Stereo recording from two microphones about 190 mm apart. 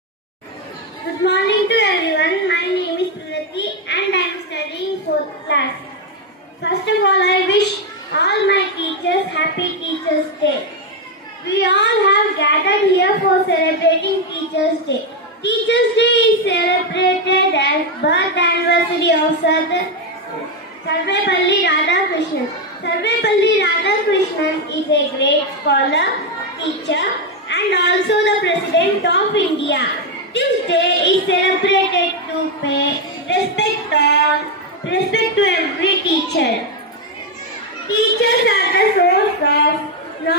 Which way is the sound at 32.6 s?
65° left (ahead or behind).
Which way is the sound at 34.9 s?
65° left (ahead or behind).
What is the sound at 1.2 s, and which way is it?
Child singing, 65° left (ahead or behind).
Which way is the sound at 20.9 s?
65° left (ahead or behind).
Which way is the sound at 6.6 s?
65° left (ahead or behind).